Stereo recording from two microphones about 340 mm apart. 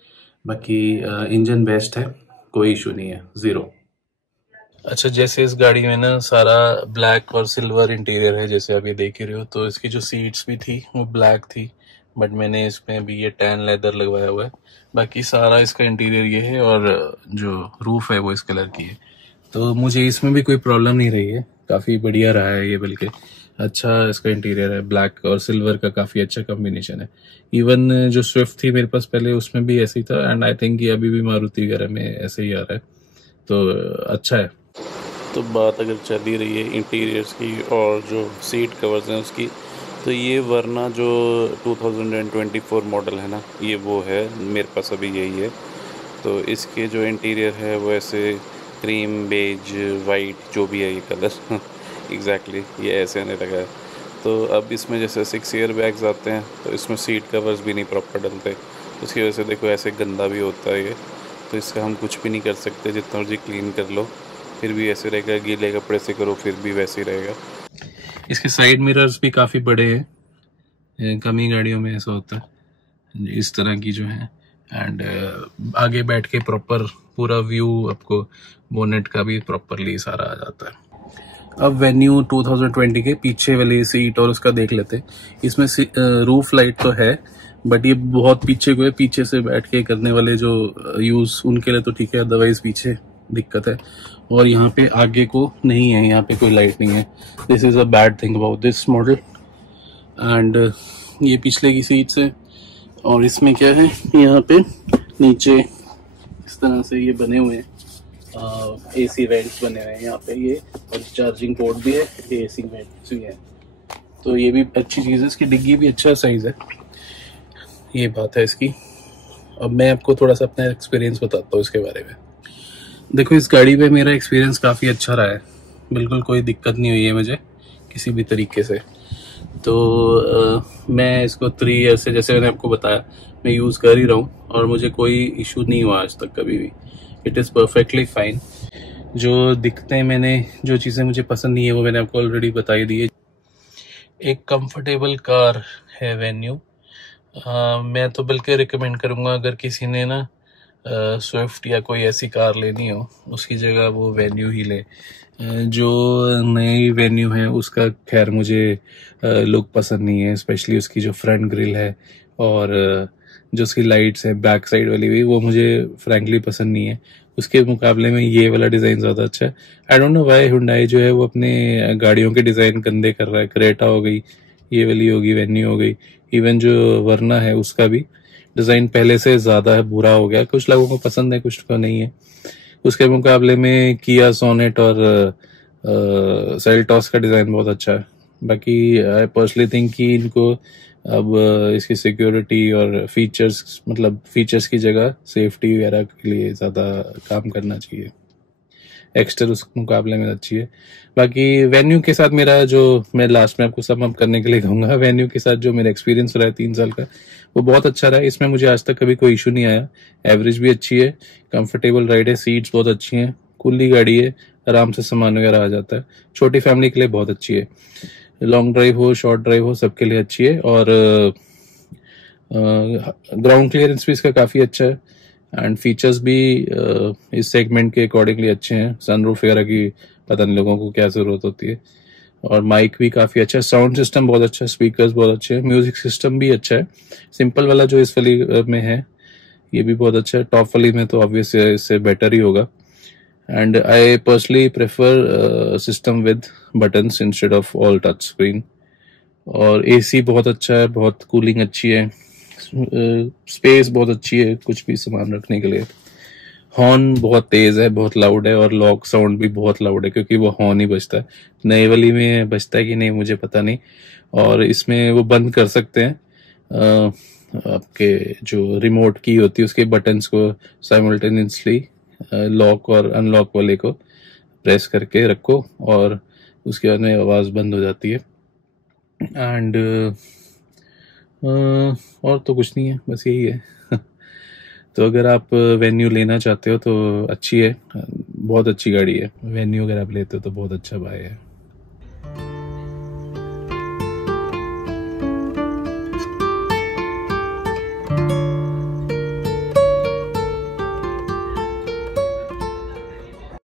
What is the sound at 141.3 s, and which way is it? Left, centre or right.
Speech, centre.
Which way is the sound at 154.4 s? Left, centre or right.
Left.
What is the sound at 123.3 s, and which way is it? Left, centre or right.
Speech, centre.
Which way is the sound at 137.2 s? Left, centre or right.
Centre.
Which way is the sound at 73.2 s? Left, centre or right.
Centre.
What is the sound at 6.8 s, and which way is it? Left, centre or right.
Speech, centre.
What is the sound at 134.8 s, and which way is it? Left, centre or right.
Speech, centre.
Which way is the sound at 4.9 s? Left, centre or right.
Centre.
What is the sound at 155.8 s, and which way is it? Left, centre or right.
Mantra, centre.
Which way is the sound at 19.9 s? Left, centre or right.
Centre.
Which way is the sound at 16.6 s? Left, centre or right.
Centre.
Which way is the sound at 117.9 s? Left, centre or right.
Centre.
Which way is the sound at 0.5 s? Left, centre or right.
Centre.